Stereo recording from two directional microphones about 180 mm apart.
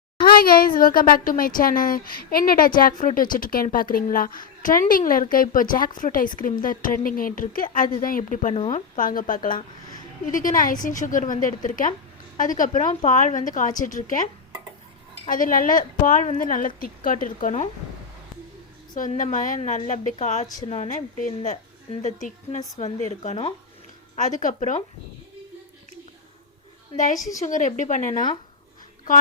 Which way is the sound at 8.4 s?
35° left (ahead or behind).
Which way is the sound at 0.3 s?
55° left (ahead or behind).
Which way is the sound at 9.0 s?
50° left (ahead or behind).